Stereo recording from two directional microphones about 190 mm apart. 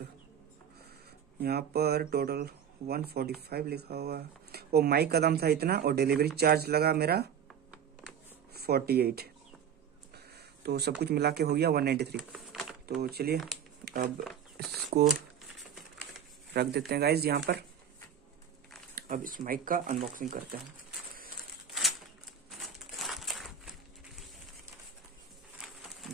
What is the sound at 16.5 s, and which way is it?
Speech, 60° right (ahead or behind).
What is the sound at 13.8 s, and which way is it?
Shuffling cards, 60° right (ahead or behind).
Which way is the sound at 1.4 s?
55° right (ahead or behind).